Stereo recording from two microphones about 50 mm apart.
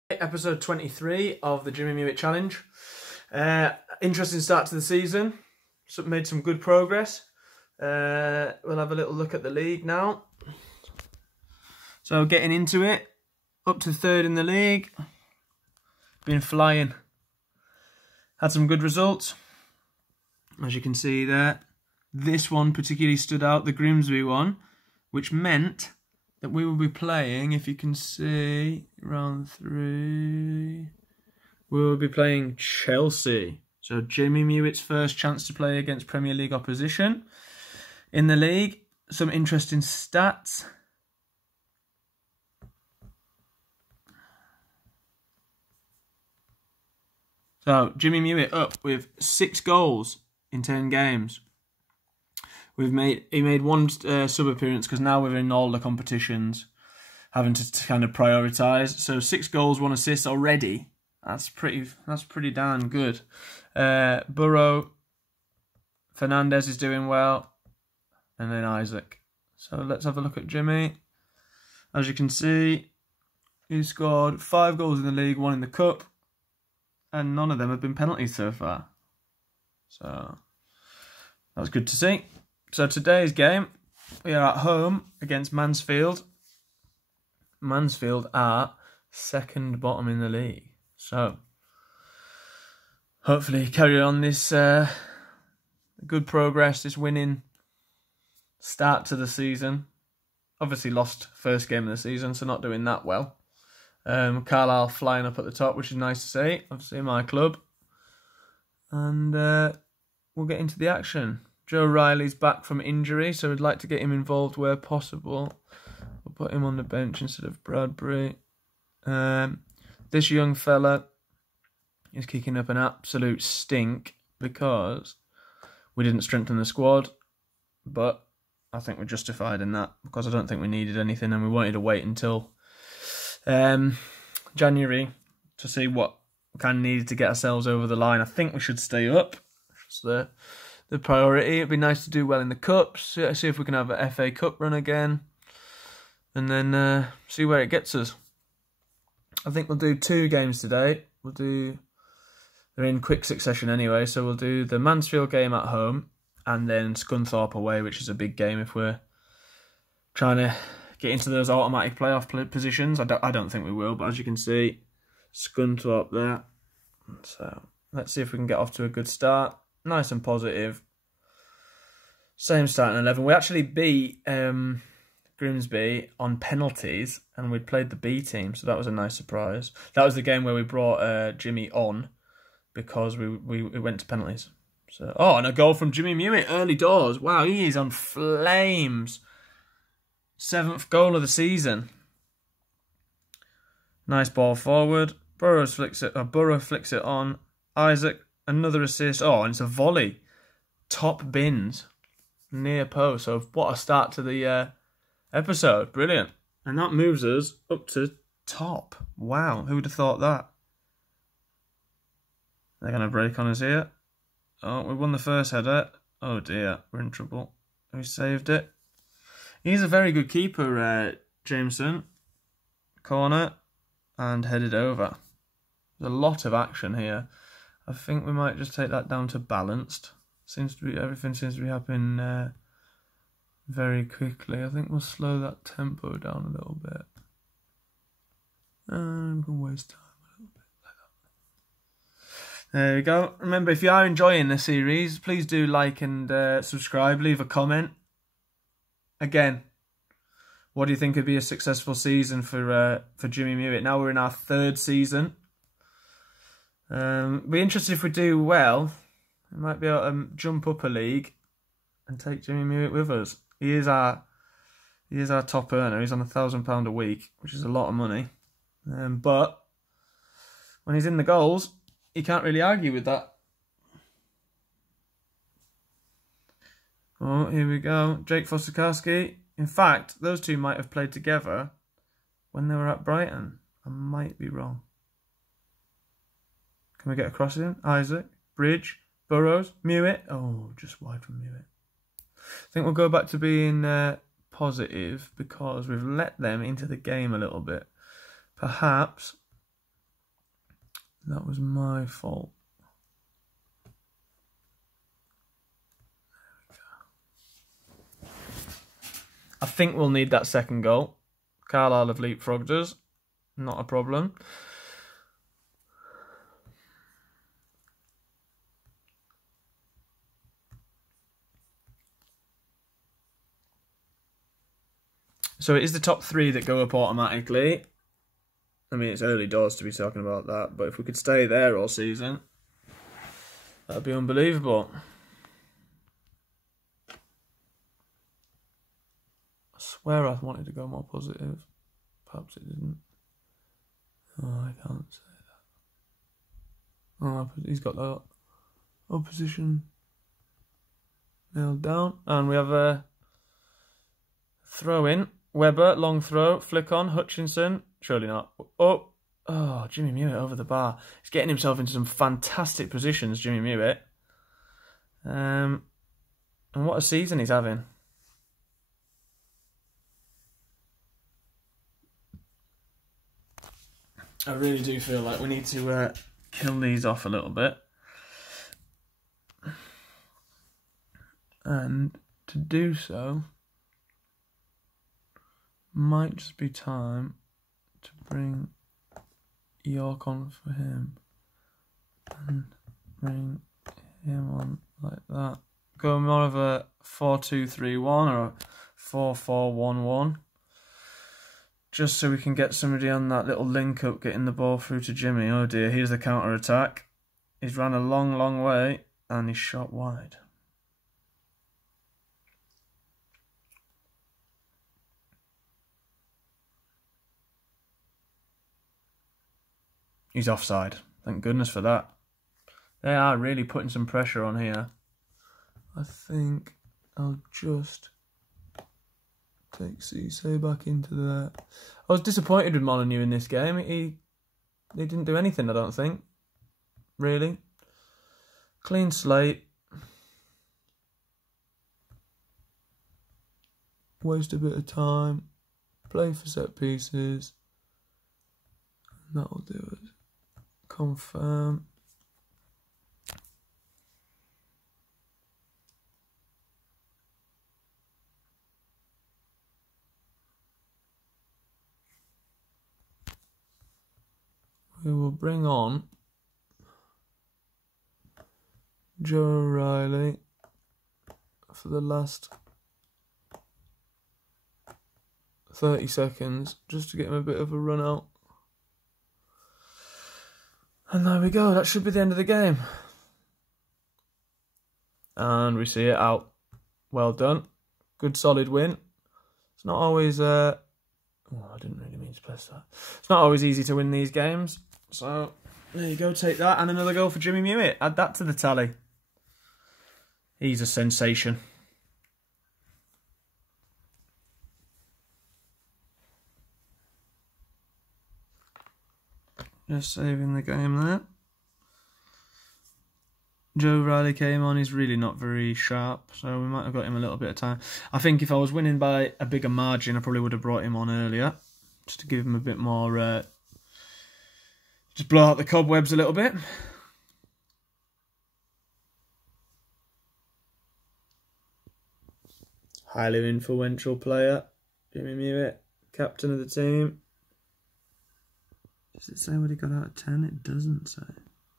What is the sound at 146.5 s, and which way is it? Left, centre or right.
Speech, centre.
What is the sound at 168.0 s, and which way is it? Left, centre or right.
Speech, right.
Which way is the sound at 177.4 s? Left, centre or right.
Right.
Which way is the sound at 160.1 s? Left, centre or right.
Right.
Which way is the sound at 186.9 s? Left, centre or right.
Right.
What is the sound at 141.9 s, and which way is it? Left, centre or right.
Speech, left.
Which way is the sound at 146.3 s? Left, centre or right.
Left.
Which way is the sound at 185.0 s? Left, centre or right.
Right.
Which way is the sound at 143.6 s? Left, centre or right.
Centre.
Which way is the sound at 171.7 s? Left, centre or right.
Right.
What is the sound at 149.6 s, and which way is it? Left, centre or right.
Speech, right.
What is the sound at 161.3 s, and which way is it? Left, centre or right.
Speech, right.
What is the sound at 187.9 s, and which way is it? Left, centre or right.
Speech, right.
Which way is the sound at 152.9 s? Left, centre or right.
Right.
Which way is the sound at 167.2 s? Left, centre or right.
Right.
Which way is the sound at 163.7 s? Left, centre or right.
Right.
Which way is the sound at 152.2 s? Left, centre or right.
Right.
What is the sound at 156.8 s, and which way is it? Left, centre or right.
Speech, centre.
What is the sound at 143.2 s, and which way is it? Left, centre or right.
Speech, left.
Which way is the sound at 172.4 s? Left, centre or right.
Right.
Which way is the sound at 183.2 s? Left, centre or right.
Right.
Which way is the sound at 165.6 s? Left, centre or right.
Right.